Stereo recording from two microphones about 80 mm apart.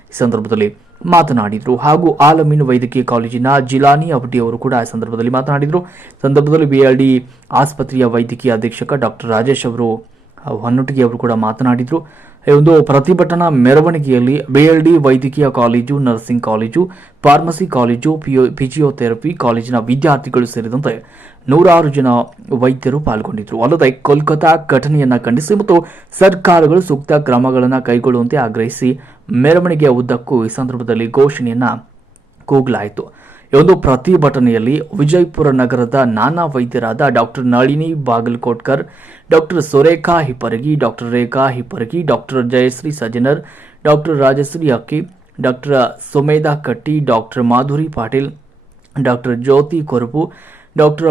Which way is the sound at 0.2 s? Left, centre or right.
Right.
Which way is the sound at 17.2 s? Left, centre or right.
Right.